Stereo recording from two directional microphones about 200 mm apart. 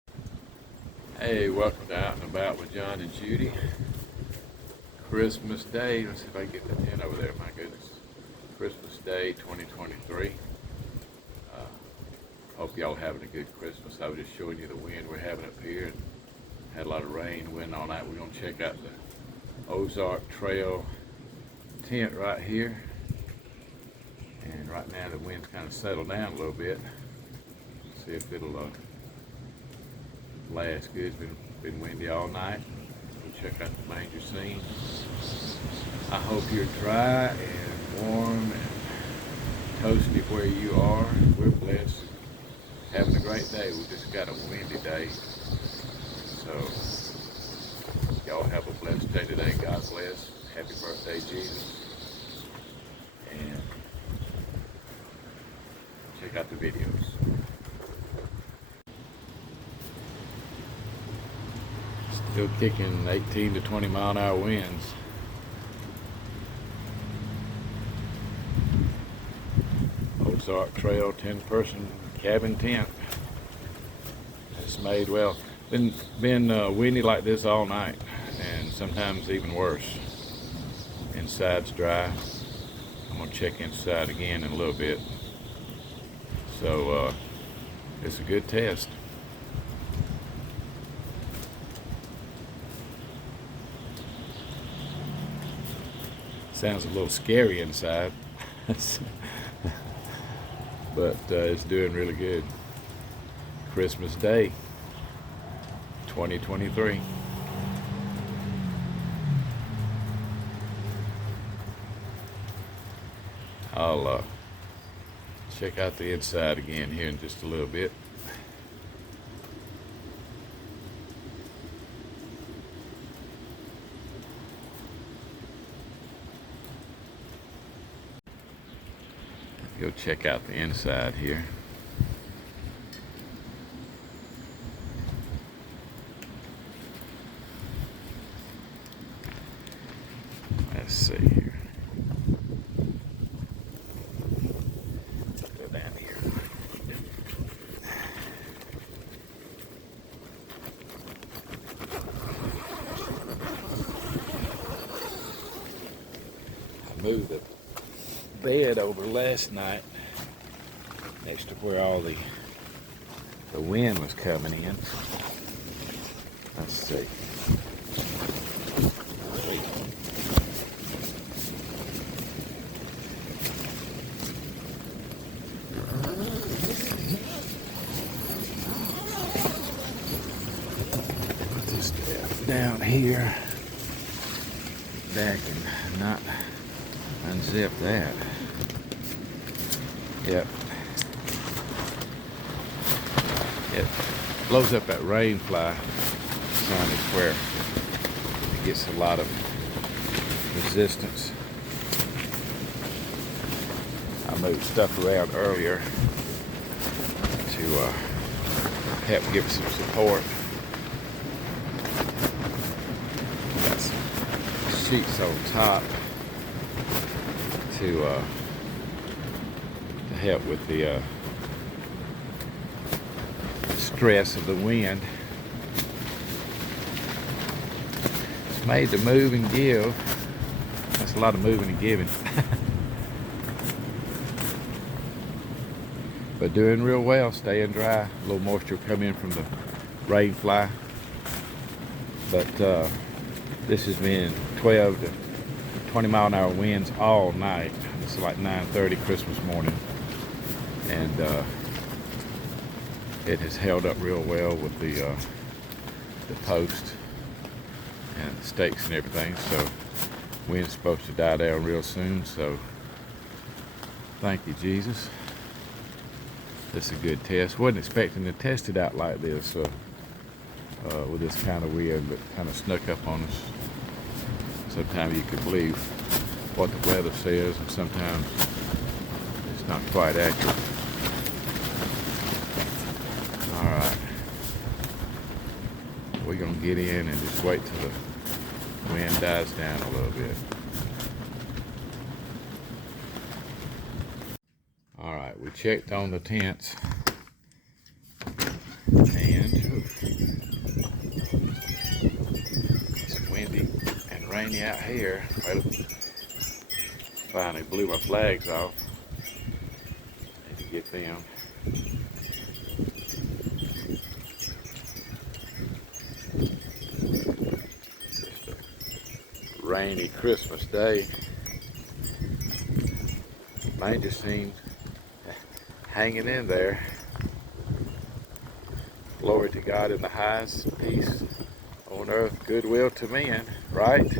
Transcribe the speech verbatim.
Hey, welcome to Out and About with John and Judy. Christmas Day. Let's see if I can get that tent over there. My goodness. Christmas Day twenty twenty-three. Uh, hope y'all having a good Christmas. I was just showing you the wind we're having up here. And had a lot of rain, wind all night. We're going to check out the Ozark Trail tent right here. And right now the wind's kind of settled down a little bit. See if it'll uh, last good. It's been, been windy all night. We'll check out the manger scene. I hope you're dry and warm and toasty where you are. We're blessed. Having a great day. We just got a windy day. So y'all have a blessed day today. God bless. Happy birthday, Jesus. And check out the videos. Still kicking eighteen to twenty mile an hour winds. Ozark Trail ten person cabin tent. It's made well. Been been uh, windy like this all night, and sometimes even worse. Inside's dry. I'm gonna check inside again in a little bit. So uh, it's a good test. Sounds a little scary inside, but uh, it's doing really good. Christmas Day twenty twenty-three. I'll uh, check out the inside again here in just a little bit. Go check out the inside here. Let's see here. Go down here. I moved the bed over last night next to where all the the wind was coming in. Let's see. Put this down here. Back and not unzip that. Yep. It blows up that rain fly sign is where it gets a lot of resistance. I moved stuff around earlier to uh, help give it some support. Got some sheets on top to uh, to help with the uh, stress of the wind. It's made to move and give. That's a lot of moving and giving. But doing real well, staying dry. A little moisture come in from the rain fly. But uh, this has been twelve to twenty mile an hour winds all night. It's like nine thirty Christmas morning. And uh, it has held up real well with the uh, the post and the stakes and everything. So wind's supposed to die down real soon. So thank you, Jesus. This is a good test. Wasn't expecting to test it out like this uh, uh, with this kind of wind, but kind of snuck up on us. Sometimes you can believe what the weather says, and sometimes it's not quite accurate. All right, we're gonna get in and just wait till the wind dies down a little bit. All right, we checked on the tents, and oof, it's windy and rainy out here. Well, finally blew my flags off. Need to get them. Just a rainy Christmas day. Manger scene hanging in there. Glory to God in the highest, peace on earth, goodwill to men, right?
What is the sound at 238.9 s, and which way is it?
Speech, 5° right (ahead or behind).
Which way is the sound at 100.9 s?
15° left (ahead or behind).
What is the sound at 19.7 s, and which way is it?
Speech, 5° right (ahead or behind).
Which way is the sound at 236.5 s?
5° right (ahead or behind).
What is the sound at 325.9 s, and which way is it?
Speech, 15° left (ahead or behind).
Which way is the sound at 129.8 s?
5° left (ahead or behind).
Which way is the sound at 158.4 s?
20° right (ahead or behind).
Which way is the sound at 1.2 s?
5° left (ahead or behind).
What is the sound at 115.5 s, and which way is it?
Speech, 5° left (ahead or behind).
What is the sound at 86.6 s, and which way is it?
Speech, 5° left (ahead or behind).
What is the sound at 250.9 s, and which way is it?
Speech, 5° left (ahead or behind).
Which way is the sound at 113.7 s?
5° left (ahead or behind).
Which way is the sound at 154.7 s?
15° right (ahead or behind).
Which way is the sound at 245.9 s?
Centre (ahead or behind).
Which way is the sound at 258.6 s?
Centre (ahead or behind).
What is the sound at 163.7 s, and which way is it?
Speech, 10° right (ahead or behind).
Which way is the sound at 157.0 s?
30° right (ahead or behind).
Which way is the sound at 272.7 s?
Centre (ahead or behind).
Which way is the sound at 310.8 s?
15° left (ahead or behind).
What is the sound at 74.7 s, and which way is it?
Speech, 5° left (ahead or behind).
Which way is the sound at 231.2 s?
5° right (ahead or behind).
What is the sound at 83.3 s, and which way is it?
Speech, 5° left (ahead or behind).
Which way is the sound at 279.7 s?
10° right (ahead or behind).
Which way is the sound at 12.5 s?
5° right (ahead or behind).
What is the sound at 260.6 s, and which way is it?
Speech, centre (ahead or behind).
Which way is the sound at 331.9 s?
15° left (ahead or behind).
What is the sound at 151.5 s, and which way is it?
Vehicle, 5° right (ahead or behind).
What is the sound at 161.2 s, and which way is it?
Speech, 35° right (ahead or behind).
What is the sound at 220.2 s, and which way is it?
Speech, centre (ahead or behind).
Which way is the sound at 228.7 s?
5° left (ahead or behind).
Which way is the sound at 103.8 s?
5° left (ahead or behind).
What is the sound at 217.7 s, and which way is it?
Speech, 5° right (ahead or behind).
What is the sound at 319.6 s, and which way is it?
Speech, 20° left (ahead or behind).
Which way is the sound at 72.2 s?
10° left (ahead or behind).